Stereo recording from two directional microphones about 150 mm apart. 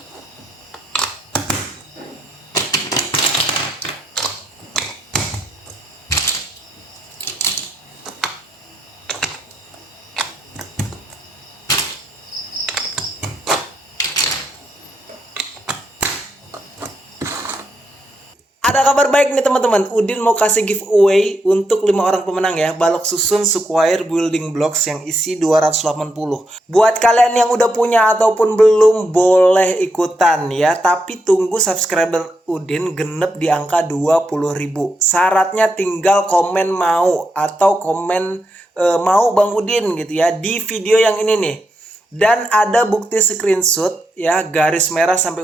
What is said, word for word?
Ada kabar baik nih teman-teman, Udin mau kasih giveaway untuk lima orang pemenang ya, balok susun Square Building Blocks yang isi dua ratus delapan puluh. Buat kalian yang udah punya ataupun belum, boleh ikutan ya, tapi tunggu subscriber Udin genep di angka dua puluh ribu. Syaratnya tinggal komen mau atau komen e, mau Bang Udin gitu ya di video yang ini nih. Dan ada bukti screenshot ya, garis merah sampai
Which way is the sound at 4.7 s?
Centre (ahead or behind).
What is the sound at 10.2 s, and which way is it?
Camera, centre (ahead or behind).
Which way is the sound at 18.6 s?
10° left (ahead or behind).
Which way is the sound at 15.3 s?
5° right (ahead or behind).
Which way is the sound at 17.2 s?
20° right (ahead or behind).